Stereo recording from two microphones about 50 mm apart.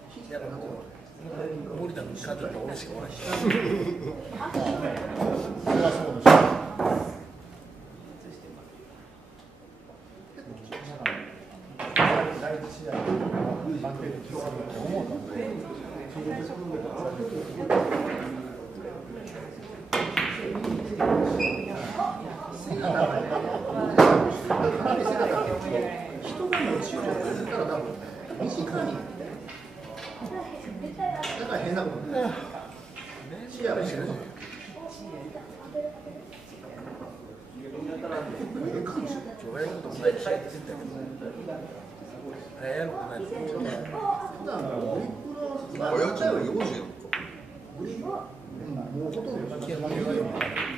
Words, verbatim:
森田の社長と俺しかおらんし。それはそうでしょ。第一試合満点に思ったので、人がの中長が絶対多分短い。だから変なことない。視野がしてる。やることもないし、やってたけど。やることない。普段のグリップの。親ちゃんは用事よ。グリップ。もうほとんど消えまけがいい。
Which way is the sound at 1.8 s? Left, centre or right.
Centre.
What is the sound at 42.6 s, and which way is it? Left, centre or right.
A man's voice, centre.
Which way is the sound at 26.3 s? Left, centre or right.
Centre.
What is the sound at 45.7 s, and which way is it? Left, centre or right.
A man's voice, centre.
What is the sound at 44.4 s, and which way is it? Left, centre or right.
A man's voice, centre.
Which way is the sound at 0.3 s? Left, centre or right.
Centre.